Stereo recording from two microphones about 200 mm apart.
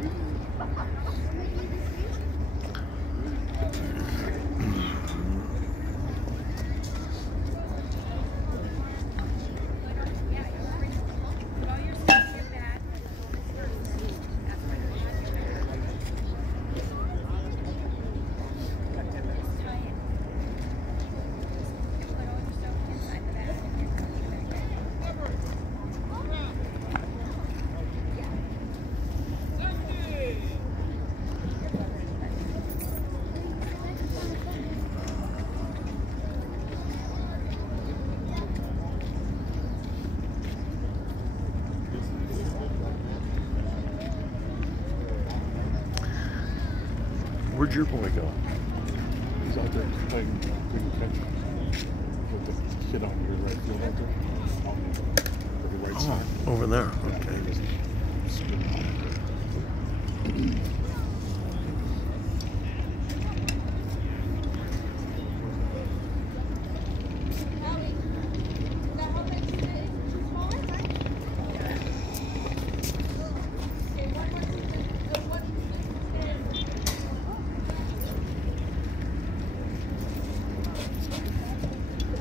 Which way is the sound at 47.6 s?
10° right (ahead or behind).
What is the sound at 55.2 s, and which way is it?
Typing, 55° right (ahead or behind).